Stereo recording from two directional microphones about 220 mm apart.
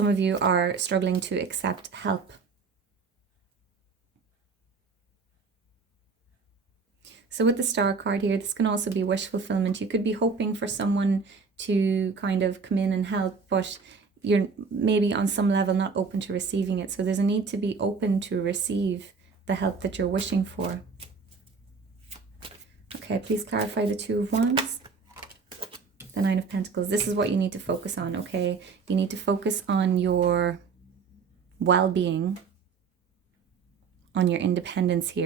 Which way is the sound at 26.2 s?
50° right (ahead or behind).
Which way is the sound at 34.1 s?
55° right (ahead or behind).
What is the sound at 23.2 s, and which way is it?
Speech, 50° right (ahead or behind).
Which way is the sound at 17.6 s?
55° right (ahead or behind).